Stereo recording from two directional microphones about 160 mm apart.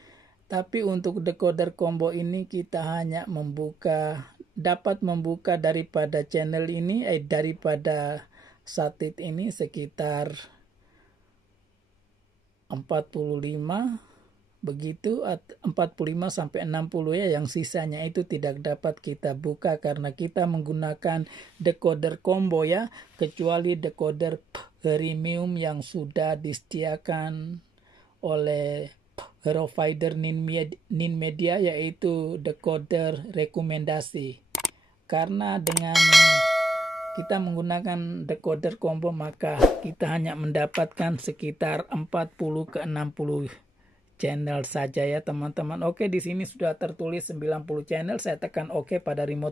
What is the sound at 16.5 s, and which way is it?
Speech, 25° right (ahead or behind).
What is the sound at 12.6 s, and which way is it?
Speech, 25° right (ahead or behind).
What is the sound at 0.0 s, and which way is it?
Speech, 25° right (ahead or behind).